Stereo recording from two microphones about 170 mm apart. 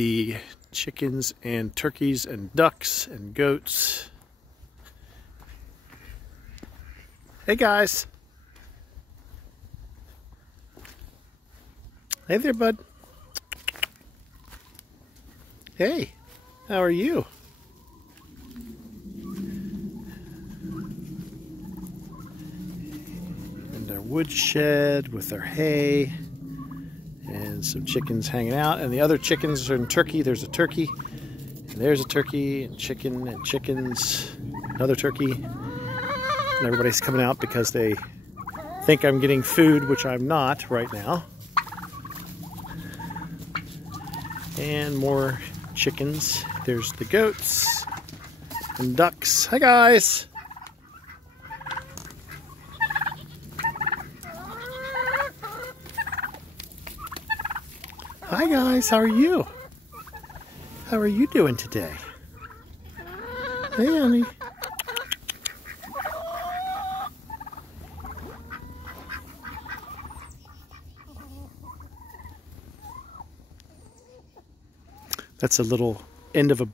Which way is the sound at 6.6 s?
10° left (ahead or behind).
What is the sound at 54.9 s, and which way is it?
Fowl, 85° right.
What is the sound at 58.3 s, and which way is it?
A woman's voice, 15° right (ahead or behind).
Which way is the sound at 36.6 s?
15° right (ahead or behind).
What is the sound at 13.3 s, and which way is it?
Chicken, 10° right (ahead or behind).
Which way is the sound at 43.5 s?
35° left (ahead or behind).